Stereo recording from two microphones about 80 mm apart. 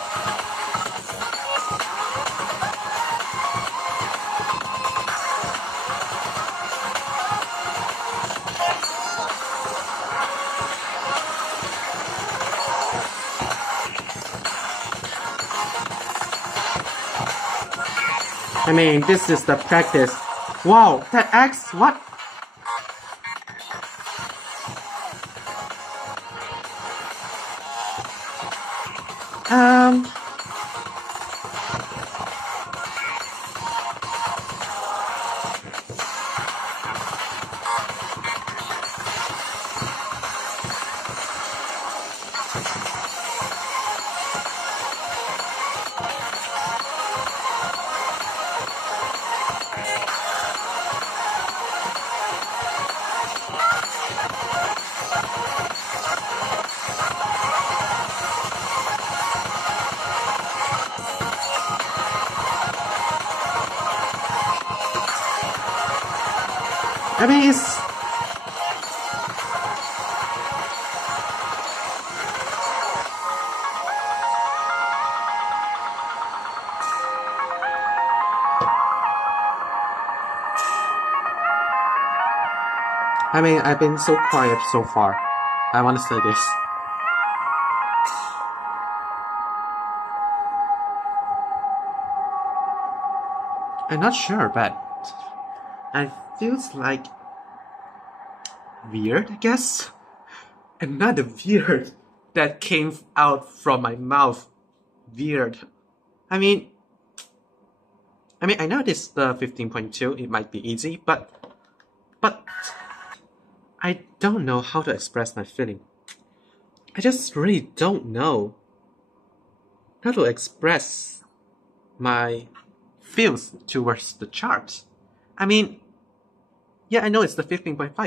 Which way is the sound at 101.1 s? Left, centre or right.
Left.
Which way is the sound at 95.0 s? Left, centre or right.
Centre.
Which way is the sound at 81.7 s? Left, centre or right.
Centre.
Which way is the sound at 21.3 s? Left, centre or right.
Centre.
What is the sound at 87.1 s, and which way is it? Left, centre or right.
Music, centre.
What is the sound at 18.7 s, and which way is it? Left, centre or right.
Speech, centre.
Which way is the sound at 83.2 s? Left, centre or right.
Centre.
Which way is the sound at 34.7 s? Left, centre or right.
Centre.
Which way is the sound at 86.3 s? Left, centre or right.
Centre.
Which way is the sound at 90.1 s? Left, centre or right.
Centre.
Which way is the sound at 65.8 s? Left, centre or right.
Centre.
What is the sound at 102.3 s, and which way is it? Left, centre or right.
Speech, centre.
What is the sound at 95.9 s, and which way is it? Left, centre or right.
A woman's voice, right.